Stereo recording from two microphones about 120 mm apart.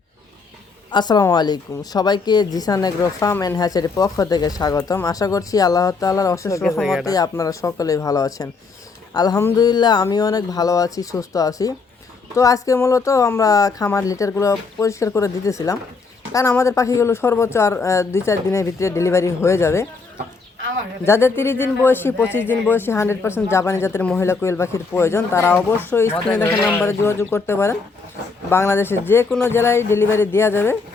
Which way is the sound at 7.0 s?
30° left (ahead or behind).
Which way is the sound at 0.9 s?
35° left (ahead or behind).